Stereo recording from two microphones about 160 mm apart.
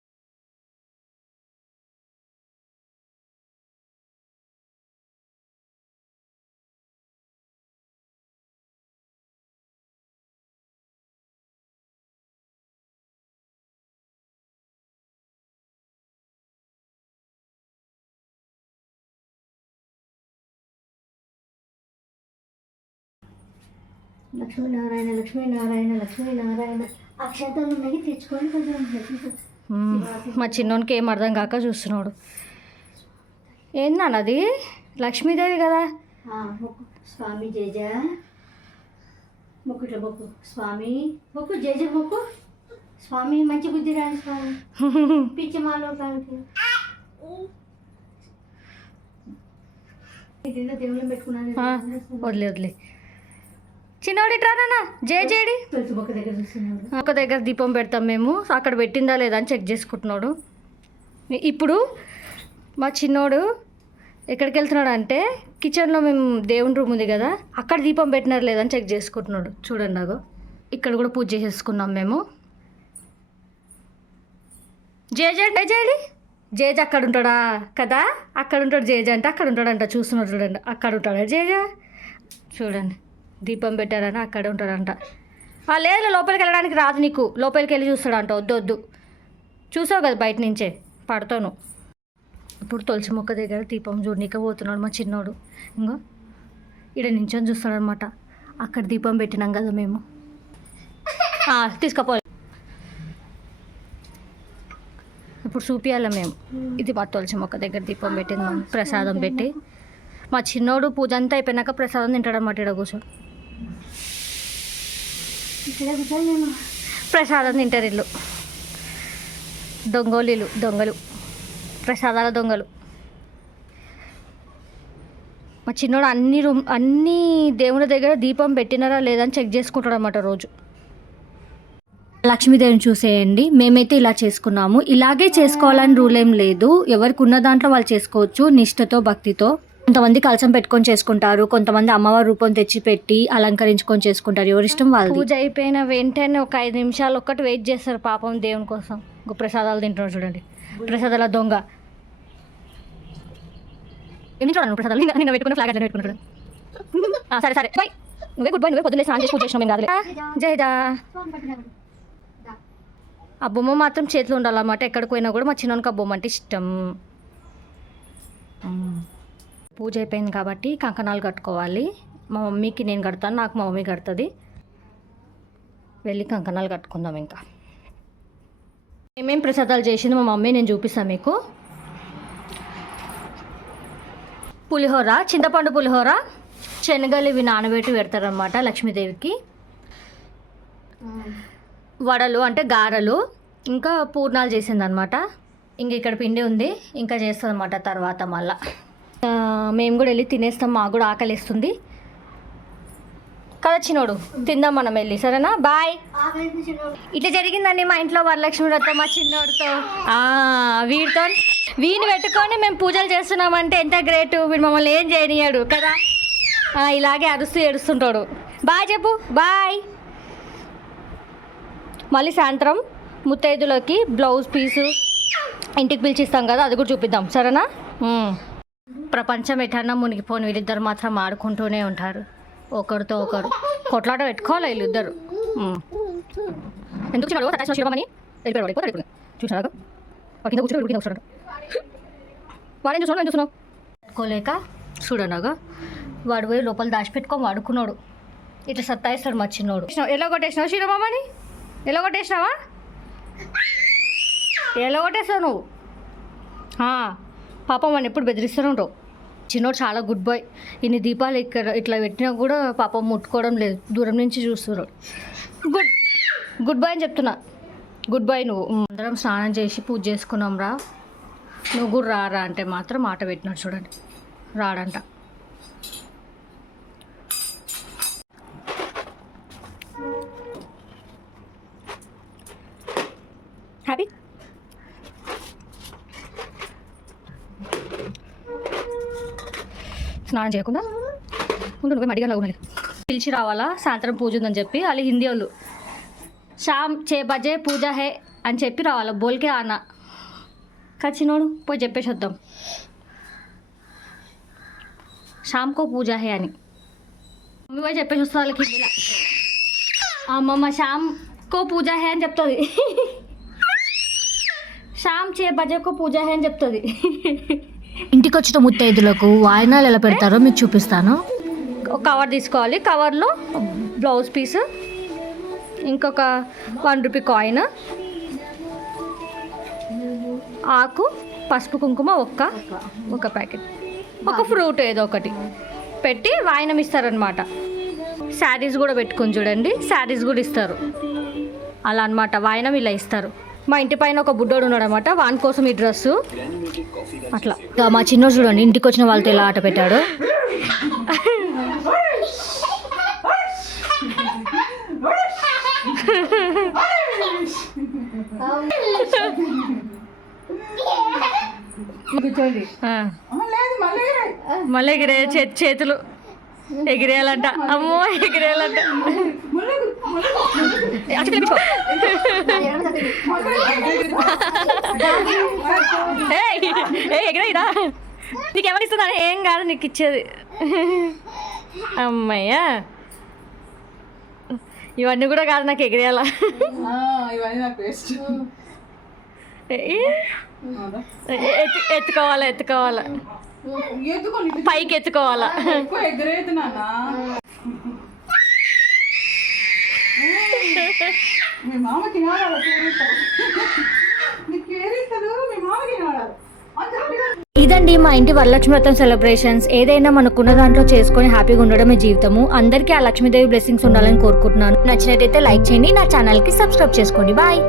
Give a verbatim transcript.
లక్ష్మీనారాయణ లక్ష్మీనారాయణ లక్ష్మీనారాయణ అక్షంతలు ఉన్నాయి తెచ్చుకొని కొంచెం. మా చిన్నోనికి ఏం అర్థం కాక చూస్తున్నాడు. ఏందన్నది లక్ష్మీదేవి కదా. మొక్కు స్వామి జేజ మొక్కుట మొక్కు స్వామి మొక్కు జేజ మొక్కు స్వామి మంచి బుద్ధి రాని స్వామి పిచ్చి మాలోకానికి దేవుళ్ళు పెట్టుకున్నాను. వదిలే వదిలే చిన్నవాడి రానా జే జేడి ఒక దగ్గర దీపం పెడతాం మేము, అక్కడ పెట్టిందా లేదా అని చెక్ చేసుకుంటున్నాడు. ఇప్పుడు మా చిన్నోడు ఎక్కడికి వెళ్తున్నాడు అంటే కిచెన్లో మేము దేవుని రూమ్ ఉంది కదా అక్కడ దీపం పెట్టినారు లేదని చెక్ చేసుకుంటున్నాడు. చూడండి నాకు ఇక్కడ కూడా పూజ చేసేసుకున్నాం మేము. జేజ అంటే జేడి జేజ అక్కడ ఉంటాడా కదా, అక్కడ ఉంటాడు జేజ అంటే అక్కడ ఉంటాడంట. చూస్తున్నాడు చూడండి, అక్కడ ఉంటాడా జేజ. చూడండి దీపం పెట్టారని అక్కడ ఉంటాడంట. లేదు లోపలికి వెళ్ళడానికి రాదు నీకు, లోపలికి వెళ్ళి చూస్తాడంట. వద్దు వద్దు చూసావు కదా బయట నుంచే పడతాను. ఇప్పుడు తులసి మొక్క దగ్గర దీపం చూడనీక పోతున్నాడు మా చిన్నోడు. ఇంకో ఇక్కడ నించొని చూస్తాడు అనమాట. అక్కడ దీపం పెట్టినాం కదా మేము. తీసుకపోలే ఇప్పుడు చూపియాల మేము. ఇది మా తులసి మొక్క దగ్గర దీపం పెట్టింది మనం ప్రసాదం పెట్టి. మా చిన్నోడు పూజ అంతా అయిపోయినాక ప్రసాదం తింటాడన్నమాట. ఇక్కడ కూర్చో ప్రసాదం తింటారు ఇల్లు. దొంగలు దొంగలు ప్రసాదాల దొంగలు. మా చిన్నోడు అన్ని రూమ్ అన్ని దేవుని దగ్గర దీపం పెట్టినారా లేదని చెక్ చేసుకుంటాడు అన్నమాట రోజు. లక్ష్మీదేవిని చూసేయండి. మేమైతే ఇలా చేసుకున్నాము. ఇలాగే చేసుకోవాలని రూల్ ఏం లేదు, ఎవరికి ఉన్న దాంట్లో వాళ్ళు చేసుకోవచ్చు నిష్ఠతో భక్తితో. కొంతమంది కలసం పెట్టుకొని చేసుకుంటారు, కొంతమంది అమ్మవారి రూపం తెచ్చి పెట్టి అలంకరించుకొని చేసుకుంటారు. ఎవరిష్టం వాళ్ళు. పూజ అయిపోయిన వెంటనే ఒక ఐదు నిమిషాలు ఒక్కటి వెయిట్ చేస్తారు పాపం దేవుని కోసం. ఇంకో ప్రసాదాలు తింటున్నారు చూడండి, ప్రసాదాల దొంగ. ఏమి చూడండి ప్రసాదాలు నేను పెట్టుకున్న ఫ్లాగ్ అట్లా పెట్టుకుంటాడు. సరే సరే బాయ్, నువ్వే గుడ్ బై. నువ్వే పొద్దున్నే స్నానం చేసి పూజ చేసినాం కాదు. జయదా ఆ బొమ్మ మాత్రం చేతిలో ఉండాలన్నమాట. ఎక్కడికి పోయినా కూడా మా చిన్నోనికి ఆ బొమ్మ అంటే ఇష్టం. పూజ అయిపోయింది కాబట్టి కంకణాలు కట్టుకోవాలి. మా మమ్మీకి నేను కడతాను, నాకు మా మమ్మీ కడుతుంది. వెళ్ళి కంకణాలు కట్టుకుందాం. ఇంకా ఏమేమి ప్రసాదాలు చేసింది మా మమ్మీ నేను చూపిస్తాను మీకు. పులిహోర, చింతపండు పులిహోర, శనగలు ఇవి నానబెట్టి పెడతారనమాట లక్ష్మీదేవికి. వడలు అంటే గారెలు, ఇంకా పూర్ణాలు చేసింది అనమాట. ఇంక ఇక్కడ పిండి ఉంది, ఇంకా చేస్తుంది అనమాట తర్వాత. మళ్ళా మేము కూడా వెళ్ళి తినేస్తాం, మాకు కూడా ఆకలి వేస్తుంది కదా చిన్నోడు. తిందాం మనం వెళ్ళి, సరేనా? బాయ్. ఇట్లా జరిగిందండి మా ఇంట్లో వరలక్ష్మి వ్రతం మా చిన్నోడితో. వీడితో వీడిని పెట్టుకొని మేము పూజలు చేస్తున్నామంటే ఎంత గ్రేట్. వీడు మమ్మల్ని ఏం చేయనియాడు కదా, ఇలాగే అరుస్తూ ఏడుస్తుంటాడు. బాయ్ చెప్పు, బాయ్. మళ్ళీ సాయంత్రం ముత్తైదులకి బ్లౌజ్ పీసు ఇంటికి పిలిచిస్తాం కదా, అది కూడా చూపిద్దాం సరేనా. ప్రపంచం ఎటన్నా మునిగిపోని వీళ్ళిద్దరు మాత్రం ఆడుకుంటూనే ఉంటారు, ఒకరితో ఒకరు కొట్లాట పెట్టుకోవాలి వీళ్ళిద్దరు. ఎందుకు శివమని చూసారా కూర్చొని వాడేం చూస్తున్నావు, ఏం చూస్తున్నావు పెట్టుకోలేక చూడనాగా వాడు పోయి లోపల దాచిపెట్టుకొని వాడుకున్నాడు. ఇట్లా సత్తాయిస్తాడు మా చిన్నోడు. ఎలా కొట్టేసినావు శ్రీరామని, ఎలా కొట్టేసినావా, ఎలా కొట్టేసావు నువ్వు. పాపం వాడిని ఎప్పుడు బెదిరిస్తూనే ఉంటావు. చిన్నోడు చాలా గుడ్ బాయ్, ఇన్ని దీపాలు ఇక్కడ ఇట్లా పెట్టినా కూడా పాపం ముట్టుకోవడం లేదు, దూరం నుంచి చూస్తున్నాడు. గుడ్ గుడ్ బాయ్ అని చెప్తున్నా, గుడ్ బాయ్. నువ్వు అందరం స్నానం చేసి పూజ చేసుకున్నాం రా, నువ్వు కూడా రారా అంటే మాత్రం ఆట పెట్టినాడు చూడండి, రాడంట. హ్యాపీ స్నానం చేయకుండా ముందు నువ్వే మడిగా ఉన్నది పిలిచి రావాలా, సాయంత్రం పూజ ఉందని చెప్పి. వాళ్ళు హిందీ వాళ్ళు షామ్ చే బజే పూజ హే అని చెప్పి రావాలా, బోల్కే ఆనా కచ్చినోడు పోయి చెప్పేసి వద్దాం షామ్కో పూజ హే అని. మమ్మీ పోయి చెప్పేసి వస్తుంది వాళ్ళకి హిందీలో, అమ్మమ్మ షామ్కో పూజ హే అని చెప్తుంది, షామ్ చే బజేకో పూజ హే అని చెప్తుంది. ఇంటికి వచ్చిన ముత్తైదులకు వాయినాలు ఎలా పెడతారో మీకు చూపిస్తాను. ఒక కవర్ తీసుకోవాలి, కవర్లో బ్లౌజ్ పీస్, ఇంకొక వన్ రూపీ కాయిన్, ఆకు, పసుపు కుంకుమ ఒక్క ఒక ప్యాకెట్, ఒక ఫ్రూట్ ఏదో ఒకటి పెట్టి వాయినం ఇస్తారనమాట. శారీస్ కూడా పెట్టుకొని చూడండి, శారీస్ కూడా ఇస్తారు అలా అనమాట. వాయినం ఇలా ఇస్తారు. మా ఇంటి పైన ఒక బుడ్డోడు ఉన్నాడు అనమాట, వాని కోసం ఈ డ్రెస్సు అట్లా. మా చిన్నోడు చూడండి ఇంటికి వచ్చిన వాళ్ళతో ఎలా ఆట పెట్టాడు. మళ్ళీ ఎగిరే చేతులు ఎగిరేయాలంట, అమ్మో ఎగిరేయాలంట. ఎగిరేదా నీకు ఎవరు ఇస్తున్నారు, ఏం కాదు నీకు ఇచ్చేది. అమ్మయ్యా ఇవన్నీ కూడా కాదు నాకు ఎగిరేయాలా. ఎత్తుకోవాలా ఎత్తుకోవాలా పైకి ఎత్తుకోవాలా. ఇదండి మా ఇంటి వరలక్ష్మి వ్రతం సెలబ్రేషన్స్. ఏదైనా మనకున్న దాంట్లో చేసుకొని హ్యాపీగా ఉండడమే జీవితము. అందరికీ ఆ లక్ష్మీదేవి బ్లెస్సింగ్స్ ఉండాలని కోరుకుంటున్నాను. నచ్చినట్టయితే లైక్ చేయండి, నా ఛానల్కి సబ్స్క్రైబ్ చేసుకోండి. బాయ్.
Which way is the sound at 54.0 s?
5° right (ahead or behind).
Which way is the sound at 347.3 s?
20° right (ahead or behind).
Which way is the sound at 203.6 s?
Centre (ahead or behind).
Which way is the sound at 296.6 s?
20° right (ahead or behind).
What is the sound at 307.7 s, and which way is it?
A woman's voice, 5° left (ahead or behind).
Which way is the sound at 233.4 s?
15° right (ahead or behind).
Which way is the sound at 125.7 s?
5° right (ahead or behind).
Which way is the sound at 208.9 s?
10° right (ahead or behind).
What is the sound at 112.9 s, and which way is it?
Speech, 20° right (ahead or behind).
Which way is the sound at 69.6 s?
15° right (ahead or behind).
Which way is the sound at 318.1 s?
20° right (ahead or behind).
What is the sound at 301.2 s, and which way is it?
Speech, 10° right (ahead or behind).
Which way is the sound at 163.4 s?
10° right (ahead or behind).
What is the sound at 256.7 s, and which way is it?
A woman's voice, 5° right (ahead or behind).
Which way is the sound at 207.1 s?
5° right (ahead or behind).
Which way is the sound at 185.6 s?
15° right (ahead or behind).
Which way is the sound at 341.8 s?
5° left (ahead or behind).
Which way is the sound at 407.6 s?
25° right (ahead or behind).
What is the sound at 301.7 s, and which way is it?
Speech, centre (ahead or behind).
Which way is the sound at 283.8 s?
10° right (ahead or behind).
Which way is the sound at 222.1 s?
10° right (ahead or behind).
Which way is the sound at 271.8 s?
5° right (ahead or behind).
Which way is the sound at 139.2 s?
25° right (ahead or behind).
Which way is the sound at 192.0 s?
15° right (ahead or behind).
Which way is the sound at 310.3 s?
5° right (ahead or behind).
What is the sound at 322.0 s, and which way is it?
A woman's voice, 5° right (ahead or behind).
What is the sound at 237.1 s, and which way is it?
A woman's voice, 10° right (ahead or behind).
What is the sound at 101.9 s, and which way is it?
A woman's voice, 10° left (ahead or behind).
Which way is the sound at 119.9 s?
5° right (ahead or behind).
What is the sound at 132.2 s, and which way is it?
Speech, 20° right (ahead or behind).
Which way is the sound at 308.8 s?
30° right (ahead or behind).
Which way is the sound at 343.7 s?
15° right (ahead or behind).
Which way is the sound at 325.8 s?
10° right (ahead or behind).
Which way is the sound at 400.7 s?
5° right (ahead or behind).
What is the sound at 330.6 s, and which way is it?
A woman's voice, 15° right (ahead or behind).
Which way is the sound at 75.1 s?
Centre (ahead or behind).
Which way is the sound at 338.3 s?
10° left (ahead or behind).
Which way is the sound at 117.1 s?
10° right (ahead or behind).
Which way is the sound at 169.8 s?
10° right (ahead or behind).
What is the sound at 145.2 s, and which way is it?
A woman's voice, 5° right (ahead or behind).